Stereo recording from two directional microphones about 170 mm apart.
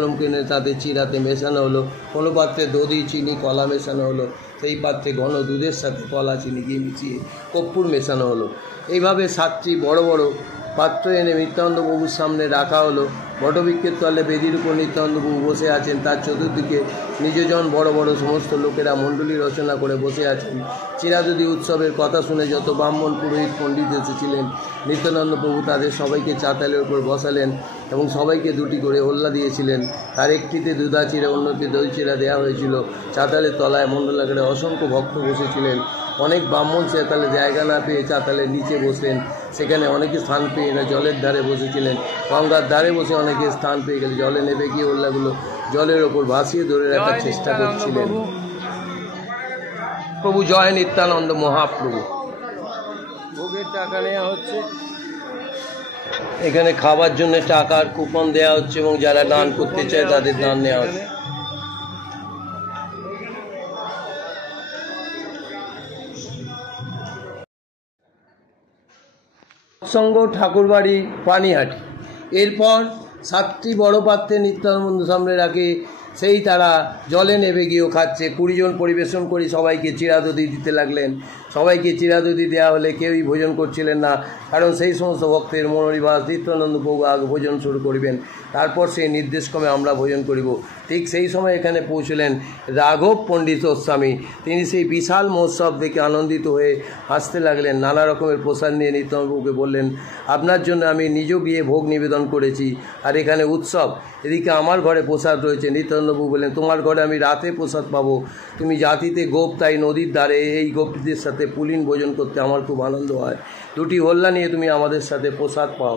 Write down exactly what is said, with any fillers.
নমকিনের তাতে চিরাতে মেশানো হলো, কোনো পাত্রে দধি চিনি কলা মেশানো হলো, সেই পাত্রে ঘন দুধের সাথে কলা চিনি দিয়ে মিশিয়ে কর্পূর মেশানো হলো। এইভাবে সাতটি বড় বড় পাত্র এনে নিত্যানন্দ প্রভুর সামনে রাখা হলো। বটবৃক্ষের তলে বেদির উপর নিত্যানন্দ প্রভু বসে আছেন, তার চতুর্দিকে নিজজন বড় বড় সমস্ত লোকেরা মণ্ডলী রচনা করে বসে আছেন। চিরাদুধি উৎসবের কথা শুনে যত ব্রাহ্মণ পুরোহিত পণ্ডিত এসেছিলেন, নিত্যানন্দ প্রভু তাদের সবাইকে চাতালের উপর বসালেন এবং সবাইকে দুটি করে ওল্লা দিয়েছিলেন। তার একটিতে দুধা চিরা, অন্যটি দই চিরা দেওয়া হয়েছিল। চাতালের তলায় মণ্ডলাকারে অসংখ্য ভক্ত বসেছিলেন। অনেক ব্রাহ্মণ চাতালে জায়গা না পেয়ে চাতালের নিচে বসলেন, সেখানে অনেকে স্থান পেয়ে না জলের ধারে বসেছিলেন। গঙ্গার ধারে বসে অনেকে স্থান পেয়ে গেলে জলে নেমে গিয়ে ওল্লাগুলো জলের ওপর ভাসিয়ে ধরে রাখার চেষ্টা করছিলেন। প্রভু জয় নিত্যানন্দ মহাপ্রভু। ভোগের টাকা নেওয়া হচ্ছে, এখানে খাবার জন্য টাকার কুপন দেওয়া হচ্ছে এবং যারা দান করতে চায় তাদের দান নেওয়া হচ্ছে। সৎসঙ্গ ঠাকুরবাড়ি পানিহাটি। এরপর সাতটি বড় পাত্রে নিত্যানন্দ সামনে রাখে, সেই তারা জলে নেমে গিয়েও খাচ্ছে। কুড়ি জন পরিবেশন করে সবাইকে চিরাদধি দিতে লাগলেন। সবাইকে চিরাদধি দেওয়া হলে কেউই ভোজন করছিলেন না, কারণ সেই সমস্ত ভক্তের মনোনিবাস নিত্যানন্দ প্রভু আগে ভোজন শুরু করবেন, তারপর সেই নির্দেশক্রমে আমরা ভোজন করিব। ঠিক সেই সময় এখানে পৌঁছলেন রাঘব পণ্ডিত গোস্বামী। তিনি সেই বিশাল মহোৎসব দেখে আনন্দিত হয়ে হাসতে লাগলেন। নানা রকমের প্রসাদ নিয়ে নিত্যানন্দ প্রভুকে বললেন, আপনার জন্য আমি নিজেও গিয়ে ভোগ নিবেদন করেছি, আর এখানে উৎসব, এদিকে আমার ঘরে প্রসাদ রয়েছে। নিত্যানন্দ প্রভু বললেন, তোমার ঘরে আমি রাতে প্রসাদ পাবো। তুমি জাতিতে গোপ, তাই নদীর ধারে এই গোপীদের সাথে পুলিন ভোজন করতে আমার খুব আনন্দ হয়। দুটি হোল্লা নিয়ে তুমি আমাদের সাথে প্রসাদ পাও।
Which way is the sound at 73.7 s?
20° left (ahead or behind).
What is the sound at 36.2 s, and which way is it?
A man's voice, 15° left (ahead or behind).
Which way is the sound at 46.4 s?
15° left (ahead or behind).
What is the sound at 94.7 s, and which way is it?
A man's voice, 15° left (ahead or behind).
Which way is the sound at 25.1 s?
15° left (ahead or behind).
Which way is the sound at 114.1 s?
10° left (ahead or behind).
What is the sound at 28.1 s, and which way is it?
A man's voice, 20° left (ahead or behind).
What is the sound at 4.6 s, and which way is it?
A man's voice, 15° left (ahead or behind).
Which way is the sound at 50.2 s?
10° left (ahead or behind).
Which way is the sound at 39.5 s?
15° left (ahead or behind).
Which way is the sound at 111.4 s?
90° left.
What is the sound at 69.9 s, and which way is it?
A man's voice, 10° left (ahead or behind).